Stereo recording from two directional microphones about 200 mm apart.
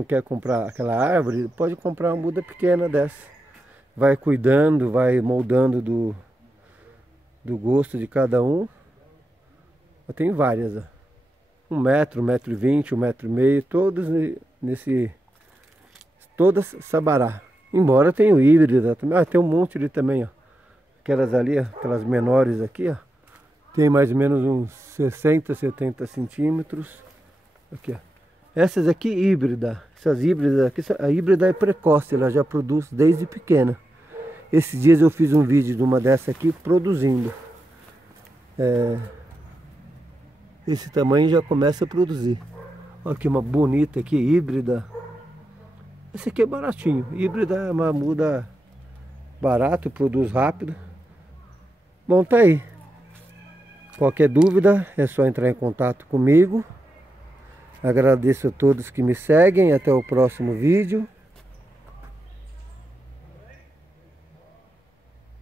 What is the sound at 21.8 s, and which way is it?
Speech, 5° right (ahead or behind).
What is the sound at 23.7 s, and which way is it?
Speech, 15° right (ahead or behind).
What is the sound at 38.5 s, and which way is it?
Speech, 15° right (ahead or behind).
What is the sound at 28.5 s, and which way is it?
Speech, 5° right (ahead or behind).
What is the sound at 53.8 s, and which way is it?
Speech, 5° right (ahead or behind).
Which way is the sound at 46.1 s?
5° right (ahead or behind).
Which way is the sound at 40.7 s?
20° right (ahead or behind).